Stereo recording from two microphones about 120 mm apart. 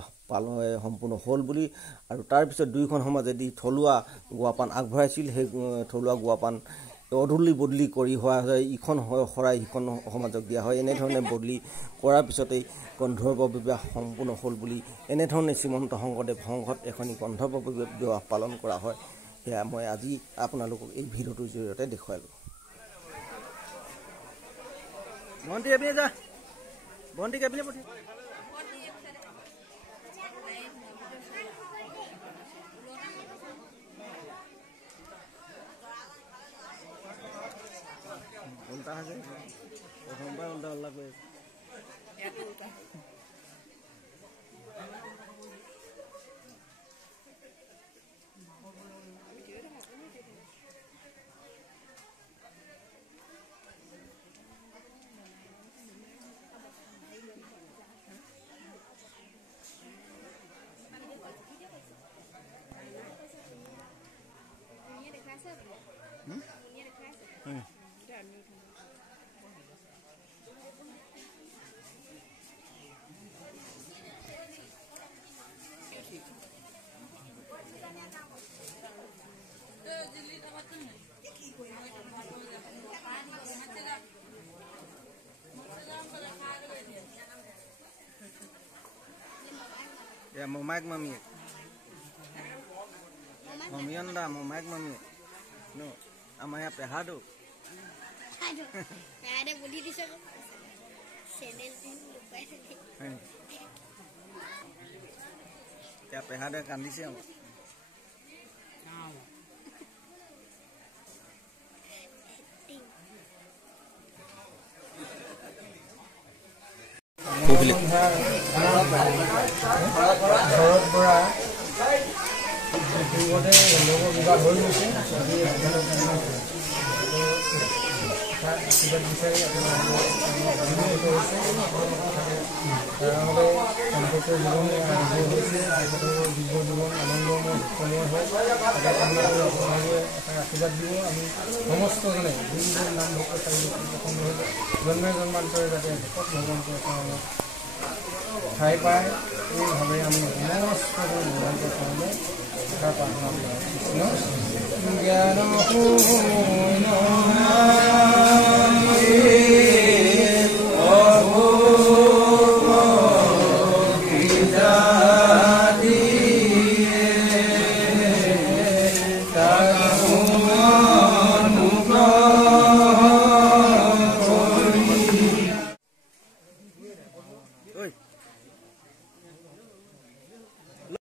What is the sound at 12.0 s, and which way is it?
Speech, 35° right (ahead or behind).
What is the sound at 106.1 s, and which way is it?
Speech, 15° left (ahead or behind).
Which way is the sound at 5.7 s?
35° right (ahead or behind).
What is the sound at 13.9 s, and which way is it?
Speech, 20° right (ahead or behind).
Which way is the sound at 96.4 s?
20° left (ahead or behind).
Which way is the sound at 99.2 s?
60° left (ahead or behind).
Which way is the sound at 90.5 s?
5° left (ahead or behind).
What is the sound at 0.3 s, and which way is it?
Speech, 50° right (ahead or behind).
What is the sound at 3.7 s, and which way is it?
Speech, 35° right (ahead or behind).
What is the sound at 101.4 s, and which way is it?
Speech, 75° left (ahead or behind).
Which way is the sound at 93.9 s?
10° left (ahead or behind).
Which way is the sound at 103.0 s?
15° left (ahead or behind).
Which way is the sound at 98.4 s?
40° left (ahead or behind).